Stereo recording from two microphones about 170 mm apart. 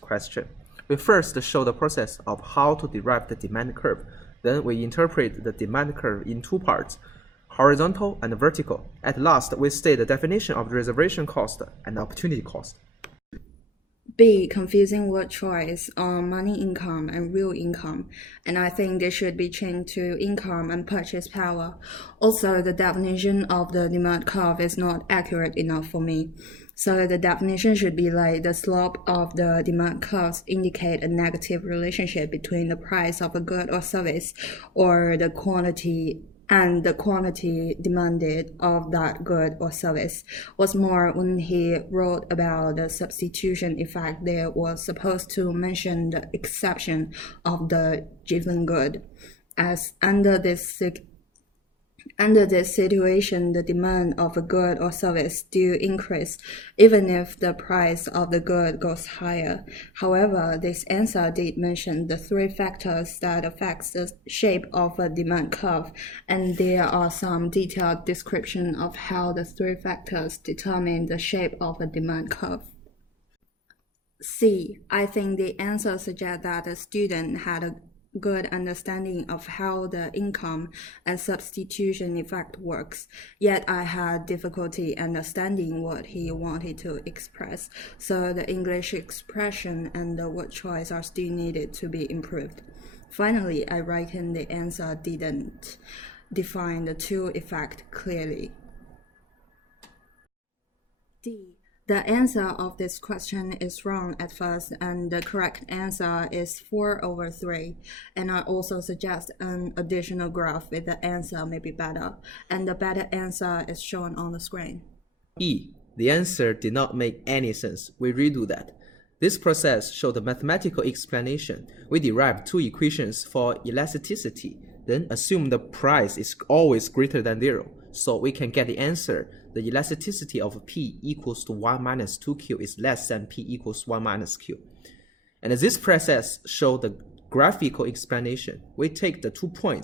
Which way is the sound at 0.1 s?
15° left (ahead or behind).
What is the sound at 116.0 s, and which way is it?
Speech, 45° left (ahead or behind).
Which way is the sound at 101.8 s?
45° left (ahead or behind).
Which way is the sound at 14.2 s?
45° left (ahead or behind).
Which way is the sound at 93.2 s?
45° left (ahead or behind).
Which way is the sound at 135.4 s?
45° left (ahead or behind).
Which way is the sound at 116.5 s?
45° left (ahead or behind).